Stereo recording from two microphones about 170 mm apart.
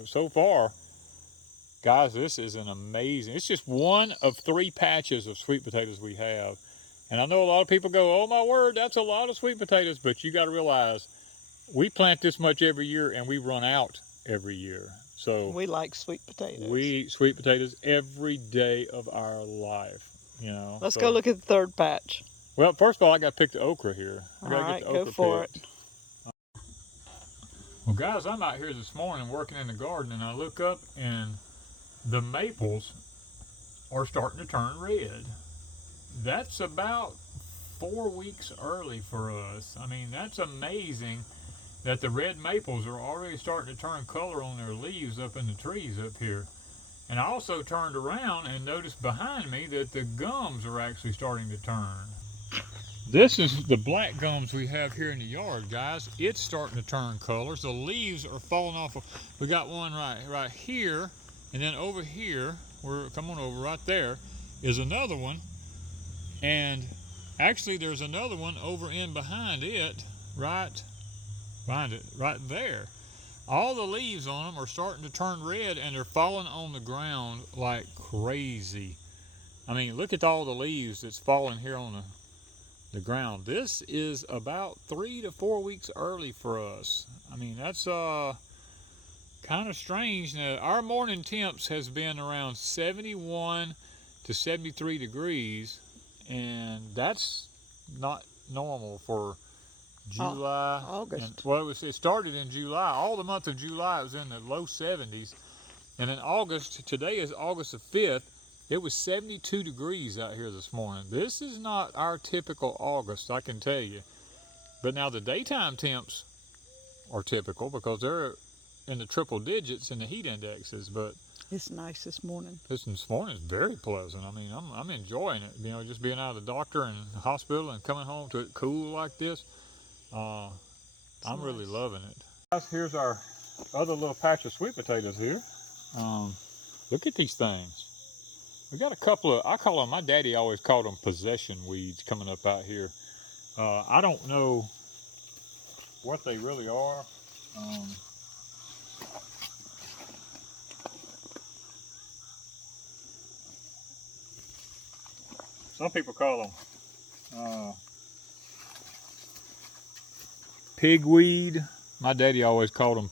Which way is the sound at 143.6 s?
45° left (ahead or behind).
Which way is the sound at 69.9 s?
40° right (ahead or behind).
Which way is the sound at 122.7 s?
30° right (ahead or behind).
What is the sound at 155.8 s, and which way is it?
Speech, 5° left (ahead or behind).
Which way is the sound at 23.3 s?
35° left (ahead or behind).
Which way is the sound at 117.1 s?
30° right (ahead or behind).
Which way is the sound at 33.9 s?
25° left (ahead or behind).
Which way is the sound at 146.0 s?
40° left (ahead or behind).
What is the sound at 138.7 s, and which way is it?
Speech, 30° left (ahead or behind).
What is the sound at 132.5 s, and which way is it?
Speech, 15° left (ahead or behind).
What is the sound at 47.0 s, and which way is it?
Speech, 30° left (ahead or behind).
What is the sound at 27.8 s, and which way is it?
Speech, 30° left (ahead or behind).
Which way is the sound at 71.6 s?
40° right (ahead or behind).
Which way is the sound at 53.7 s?
45° right (ahead or behind).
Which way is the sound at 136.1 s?
45° left (ahead or behind).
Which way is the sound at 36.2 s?
25° left (ahead or behind).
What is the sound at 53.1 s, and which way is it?
Speech, 25° right (ahead or behind).